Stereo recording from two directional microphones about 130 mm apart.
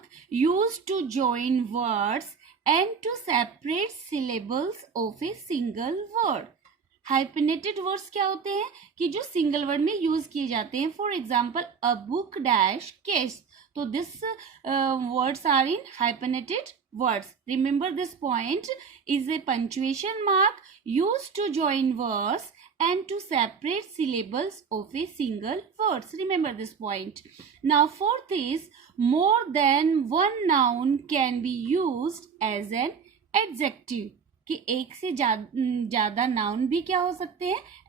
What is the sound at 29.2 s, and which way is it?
A woman's voice, 65° right (ahead or behind).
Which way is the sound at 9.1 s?
70° right (ahead or behind).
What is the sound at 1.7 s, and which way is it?
Speech, 55° right (ahead or behind).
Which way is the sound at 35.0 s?
55° right (ahead or behind).